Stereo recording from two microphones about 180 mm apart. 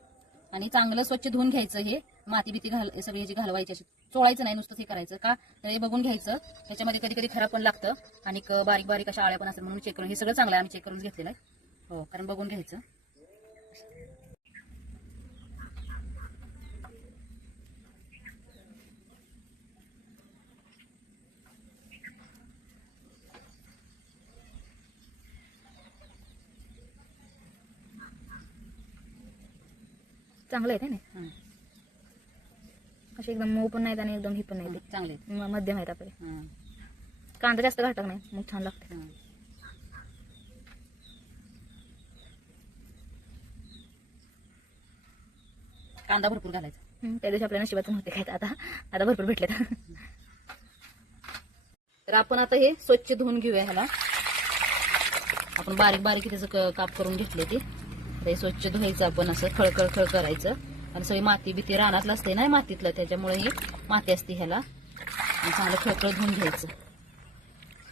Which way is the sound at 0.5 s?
30° right (ahead or behind).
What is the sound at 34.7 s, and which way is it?
Speech, 30° right (ahead or behind).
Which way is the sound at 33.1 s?
10° right (ahead or behind).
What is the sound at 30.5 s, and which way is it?
Speech, 10° right (ahead or behind).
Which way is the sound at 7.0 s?
40° right (ahead or behind).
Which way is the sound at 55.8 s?
30° right (ahead or behind).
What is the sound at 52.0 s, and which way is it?
A woman's voice, 50° right (ahead or behind).